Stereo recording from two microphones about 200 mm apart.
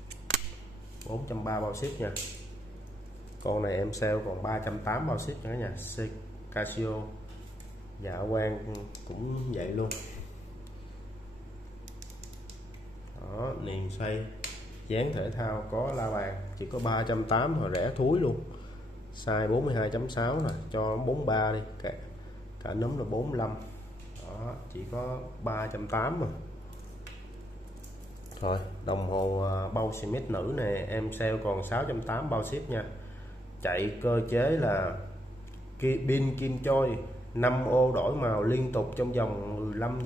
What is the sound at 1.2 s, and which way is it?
Speech, 15° left (ahead or behind).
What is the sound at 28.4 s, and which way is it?
Speech, 25° left (ahead or behind).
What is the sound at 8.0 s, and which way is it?
Speech, 15° left (ahead or behind).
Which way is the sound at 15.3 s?
15° left (ahead or behind).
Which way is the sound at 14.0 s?
35° left (ahead or behind).